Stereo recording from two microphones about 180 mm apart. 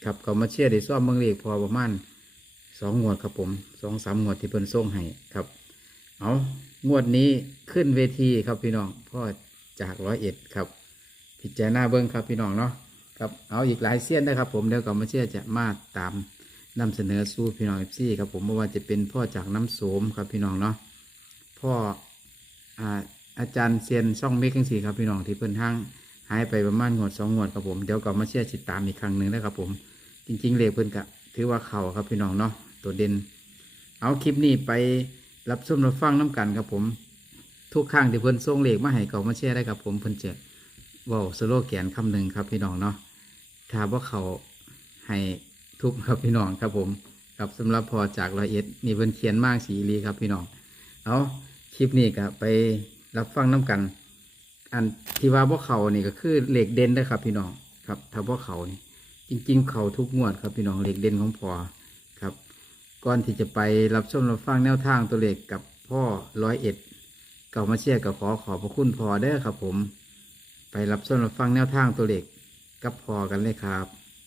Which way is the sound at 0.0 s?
Centre (ahead or behind).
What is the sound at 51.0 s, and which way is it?
Speech, 15° left (ahead or behind).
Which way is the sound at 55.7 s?
5° left (ahead or behind).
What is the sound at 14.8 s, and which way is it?
Speech, centre (ahead or behind).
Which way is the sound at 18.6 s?
Centre (ahead or behind).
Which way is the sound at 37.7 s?
Centre (ahead or behind).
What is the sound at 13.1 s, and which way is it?
Speech, 20° left (ahead or behind).